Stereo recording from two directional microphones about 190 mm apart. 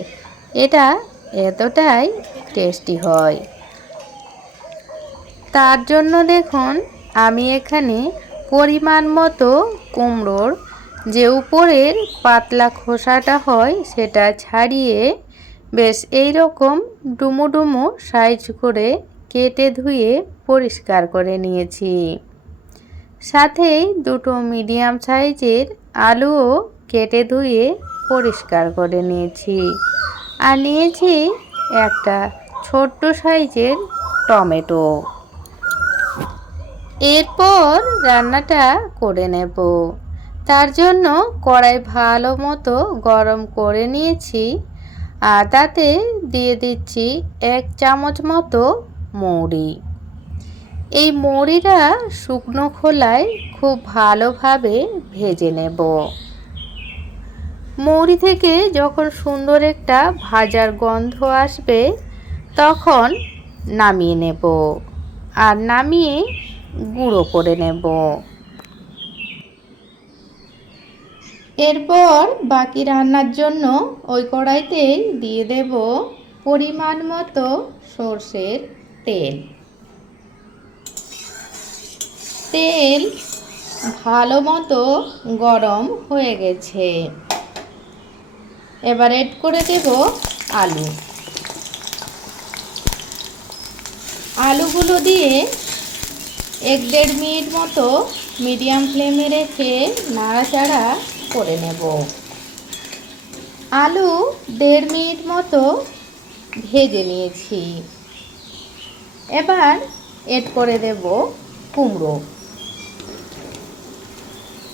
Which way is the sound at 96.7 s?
30° right (ahead or behind).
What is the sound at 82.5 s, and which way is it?
A woman's voice, 30° right (ahead or behind).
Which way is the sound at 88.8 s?
25° right (ahead or behind).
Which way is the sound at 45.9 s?
20° right (ahead or behind).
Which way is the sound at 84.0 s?
25° right (ahead or behind).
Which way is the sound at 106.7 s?
30° right (ahead or behind).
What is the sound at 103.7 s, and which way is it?
Speech, 20° right (ahead or behind).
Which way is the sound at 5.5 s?
20° right (ahead or behind).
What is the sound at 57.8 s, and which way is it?
A woman's voice, 10° right (ahead or behind).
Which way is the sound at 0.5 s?
20° right (ahead or behind).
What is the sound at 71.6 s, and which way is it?
A woman's voice, 25° right (ahead or behind).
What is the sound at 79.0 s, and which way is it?
A woman's voice, 30° right (ahead or behind).